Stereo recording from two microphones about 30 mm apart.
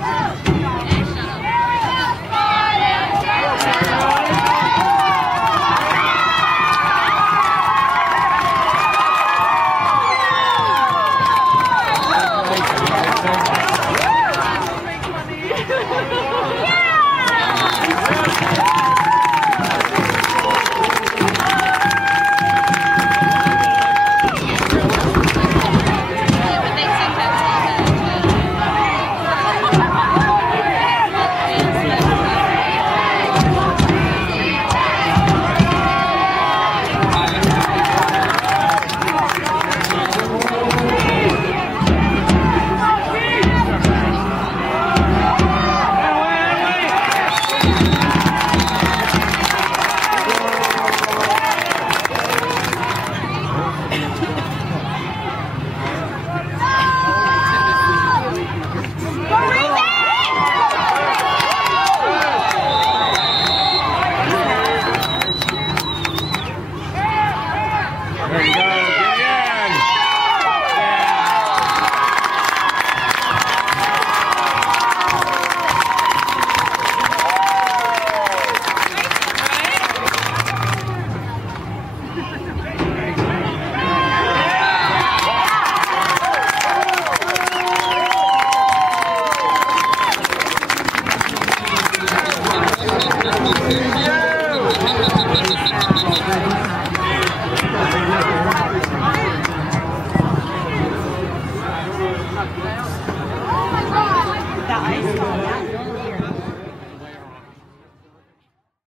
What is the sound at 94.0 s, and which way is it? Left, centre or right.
Run, centre.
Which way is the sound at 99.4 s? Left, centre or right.
Right.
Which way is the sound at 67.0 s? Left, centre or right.
Centre.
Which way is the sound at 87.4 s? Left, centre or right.
Centre.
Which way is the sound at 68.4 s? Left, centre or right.
Centre.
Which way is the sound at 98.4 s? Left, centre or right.
Right.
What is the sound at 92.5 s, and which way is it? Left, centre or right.
Run, centre.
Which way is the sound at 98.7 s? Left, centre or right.
Right.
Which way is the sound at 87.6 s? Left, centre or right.
Centre.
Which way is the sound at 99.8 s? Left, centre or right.
Right.